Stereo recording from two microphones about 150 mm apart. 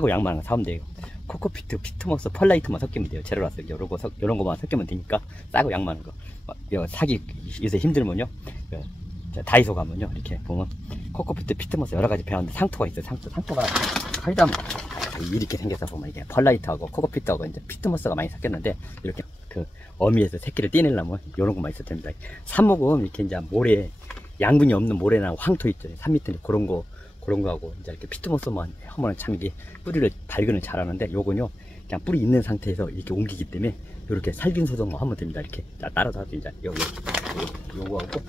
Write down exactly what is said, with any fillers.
양만 사면 돼요. 코코피트, 피트모스, 펄라이트만 섞이면 돼요. 제로라스 요런 거 요런 거만 섞이면 되니까 싸고 양 많은 거 사기 요새 힘들면요. 다이소 가면요 이렇게 보면 코코피트, 피트모스 여러 가지 배웠는데 상토가 있어요. 상토 상토가 칼담 이렇게 생겨서 보면 이게 펄라이트하고 코코피트하고 이제 피트모스가 많이 섞였는데 이렇게 그 어미에서 새끼를 떼내려면 요런 거만 있어도 됩니다. 삽목은 이렇게 이제 모래 양분이 없는 모래나 황토 있죠. 산 밑에 그런 거 그런 거하고 이제 이렇게 피트모스만 하면 참 이게 뿌리를 발근을 잘하는데 요건요 그냥 뿌리 있는 상태에서 이렇게 옮기기 때문에 이렇게 살균 소독만 하면 됩니다. 이렇게 자 따라서 이제 여기 요거하고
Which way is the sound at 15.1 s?
20° left (ahead or behind).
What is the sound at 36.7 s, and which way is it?
Speech, 5° right (ahead or behind).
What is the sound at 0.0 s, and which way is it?
Speech, 10° left (ahead or behind).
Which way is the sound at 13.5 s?
5° right (ahead or behind).